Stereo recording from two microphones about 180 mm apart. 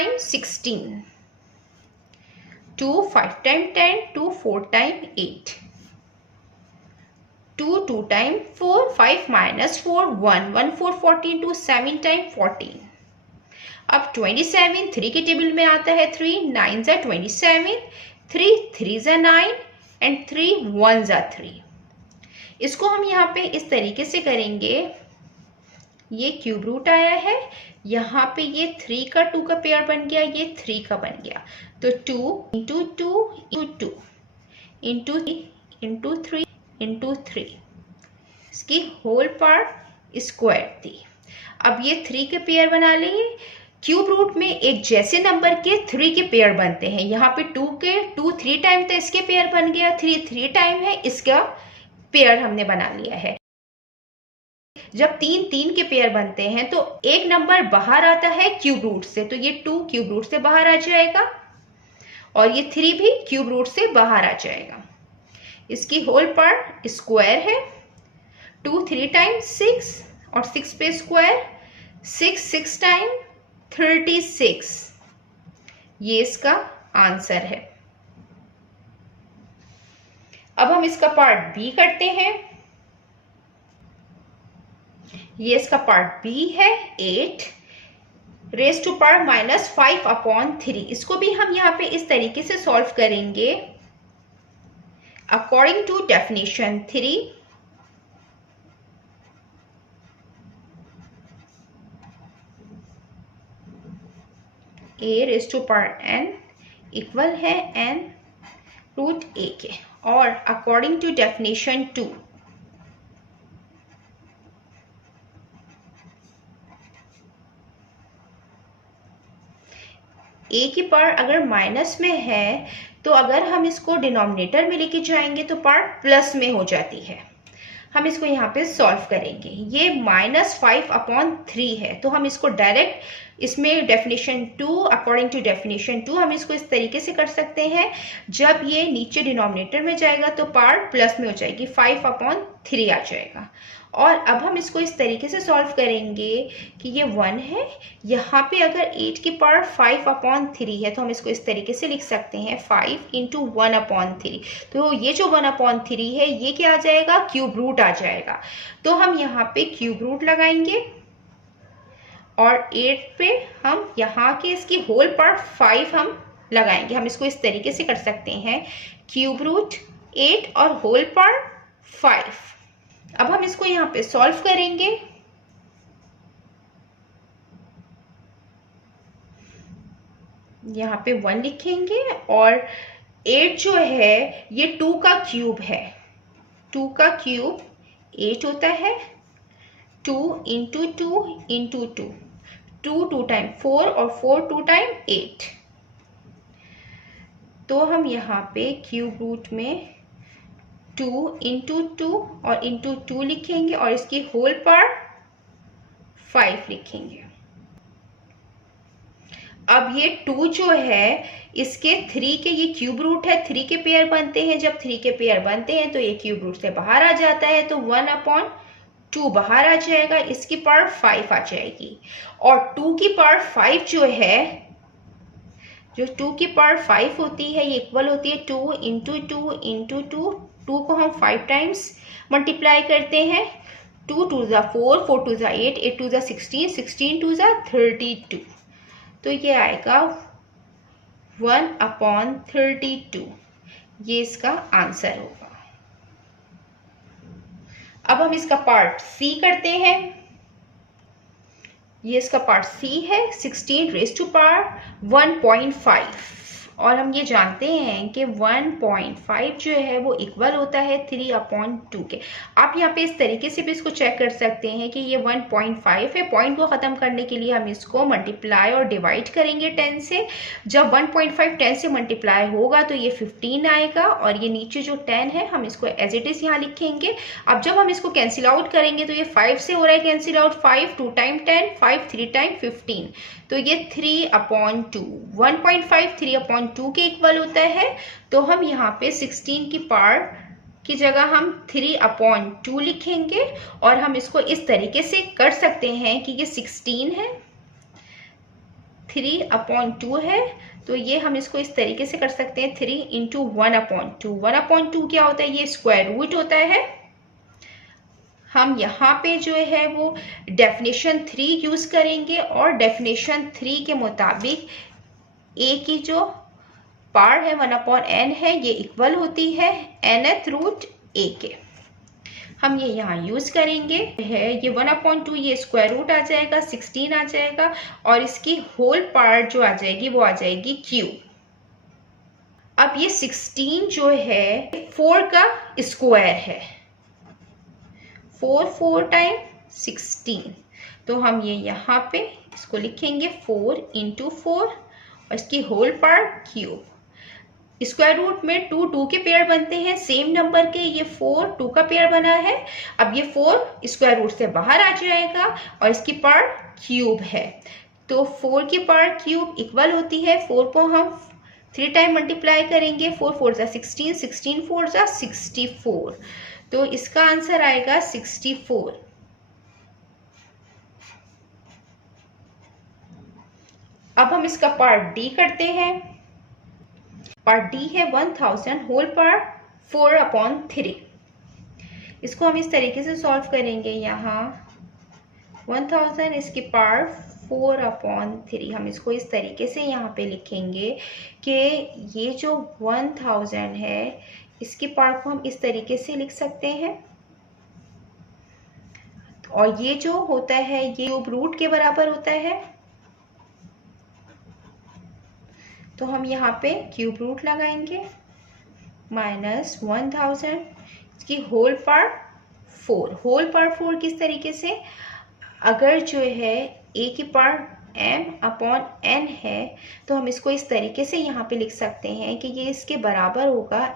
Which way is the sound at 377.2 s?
45° right (ahead or behind).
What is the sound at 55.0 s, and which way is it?
A woman's voice, 50° right (ahead or behind).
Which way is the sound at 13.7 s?
55° right (ahead or behind).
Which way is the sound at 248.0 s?
45° right (ahead or behind).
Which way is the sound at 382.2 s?
50° right (ahead or behind).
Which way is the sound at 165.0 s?
50° right (ahead or behind).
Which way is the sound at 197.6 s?
50° right (ahead or behind).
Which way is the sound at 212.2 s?
50° right (ahead or behind).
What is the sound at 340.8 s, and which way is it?
Speech, 60° right (ahead or behind).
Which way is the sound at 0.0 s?
50° right (ahead or behind).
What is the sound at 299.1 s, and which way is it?
A woman's voice, 55° right (ahead or behind).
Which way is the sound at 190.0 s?
50° right (ahead or behind).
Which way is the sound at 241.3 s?
45° right (ahead or behind).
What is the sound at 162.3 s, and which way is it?
Speech, 50° right (ahead or behind).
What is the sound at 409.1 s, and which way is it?
Speech, 50° right (ahead or behind).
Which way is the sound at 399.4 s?
50° right (ahead or behind).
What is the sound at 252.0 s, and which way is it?
A woman's voice, 45° right (ahead or behind).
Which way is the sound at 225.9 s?
45° right (ahead or behind).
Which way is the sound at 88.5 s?
40° right (ahead or behind).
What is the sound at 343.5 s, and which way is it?
A woman's voice, 55° right (ahead or behind).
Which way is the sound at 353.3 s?
60° right (ahead or behind).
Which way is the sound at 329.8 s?
60° right (ahead or behind).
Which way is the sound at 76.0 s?
50° right (ahead or behind).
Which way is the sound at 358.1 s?
55° right (ahead or behind).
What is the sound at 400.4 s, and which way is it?
Speech, 50° right (ahead or behind).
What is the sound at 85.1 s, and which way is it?
A woman's voice, 45° right (ahead or behind).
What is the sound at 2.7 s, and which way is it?
Speech, 55° right (ahead or behind).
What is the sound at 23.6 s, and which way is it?
A woman's voice, 55° right (ahead or behind).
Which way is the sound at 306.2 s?
60° right (ahead or behind).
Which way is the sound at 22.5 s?
55° right (ahead or behind).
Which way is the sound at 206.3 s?
50° right (ahead or behind).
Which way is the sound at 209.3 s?
50° right (ahead or behind).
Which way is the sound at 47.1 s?
55° right (ahead or behind).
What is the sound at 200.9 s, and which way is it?
Speech, 50° right (ahead or behind).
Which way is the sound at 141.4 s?
50° right (ahead or behind).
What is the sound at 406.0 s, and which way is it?
Speech, 50° right (ahead or behind).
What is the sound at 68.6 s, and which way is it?
A woman's voice, 50° right (ahead or behind).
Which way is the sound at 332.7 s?
55° right (ahead or behind).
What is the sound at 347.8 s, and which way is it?
A woman's voice, 55° right (ahead or behind).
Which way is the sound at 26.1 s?
55° right (ahead or behind).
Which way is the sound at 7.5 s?
55° right (ahead or behind).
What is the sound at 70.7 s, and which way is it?
A woman's voice, 55° right (ahead or behind).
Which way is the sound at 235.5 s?
45° right (ahead or behind).